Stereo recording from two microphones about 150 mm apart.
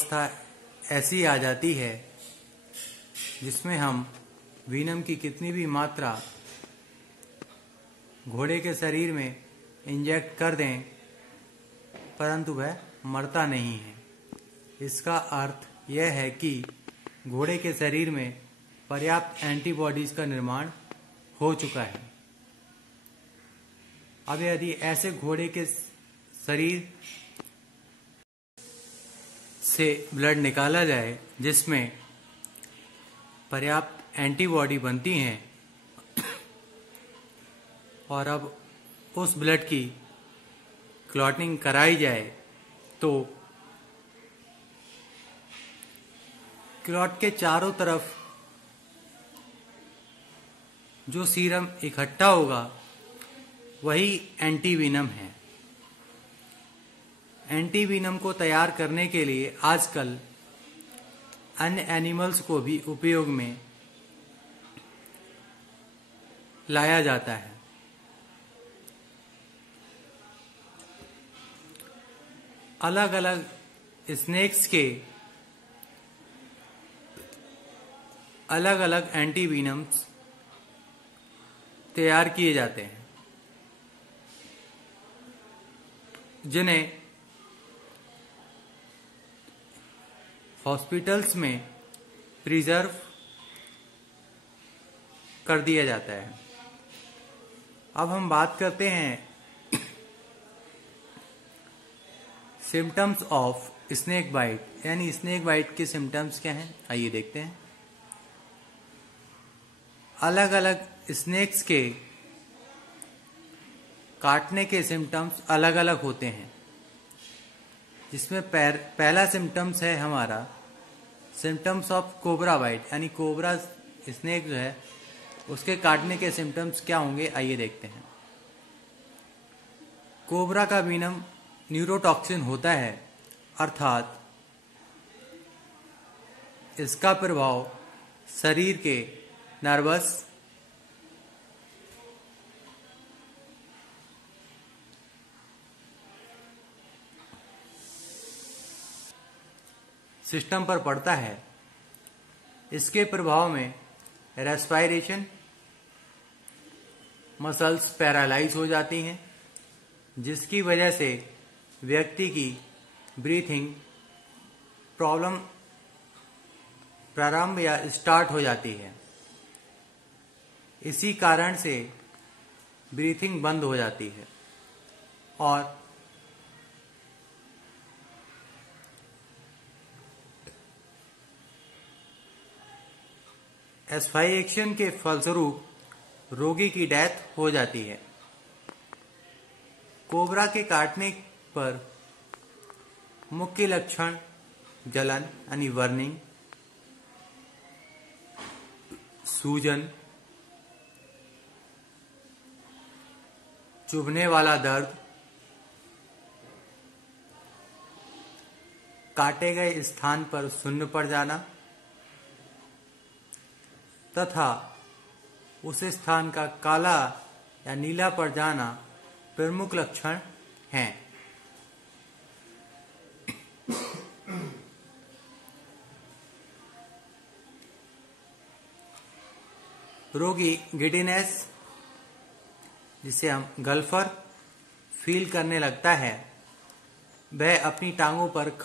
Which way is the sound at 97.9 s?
15° left (ahead or behind).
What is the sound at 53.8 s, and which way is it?
A man's voice, 10° left (ahead or behind).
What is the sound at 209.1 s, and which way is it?
A man's voice, 15° left (ahead or behind).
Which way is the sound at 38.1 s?
10° left (ahead or behind).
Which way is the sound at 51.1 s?
10° left (ahead or behind).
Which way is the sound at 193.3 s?
15° left (ahead or behind).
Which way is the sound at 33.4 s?
10° left (ahead or behind).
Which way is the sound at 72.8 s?
10° left (ahead or behind).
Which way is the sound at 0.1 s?
15° left (ahead or behind).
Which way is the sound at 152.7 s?
10° left (ahead or behind).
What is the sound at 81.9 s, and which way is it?
Speech, 10° left (ahead or behind).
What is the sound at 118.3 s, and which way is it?
A man's voice, 20° left (ahead or behind).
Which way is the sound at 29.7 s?
10° left (ahead or behind).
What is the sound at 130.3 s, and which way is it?
A man's voice, 15° left (ahead or behind).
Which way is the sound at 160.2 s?
15° left (ahead or behind).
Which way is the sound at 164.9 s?
15° left (ahead or behind).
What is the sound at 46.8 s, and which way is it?
A man's voice, 10° left (ahead or behind).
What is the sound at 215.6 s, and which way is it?
A man's voice, 15° left (ahead or behind).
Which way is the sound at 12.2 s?
15° left (ahead or behind).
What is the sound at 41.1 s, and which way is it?
A man's voice, 15° left (ahead or behind).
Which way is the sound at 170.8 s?
15° left (ahead or behind).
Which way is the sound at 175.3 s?
15° left (ahead or behind).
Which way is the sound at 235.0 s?
15° left (ahead or behind).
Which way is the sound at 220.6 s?
15° left (ahead or behind).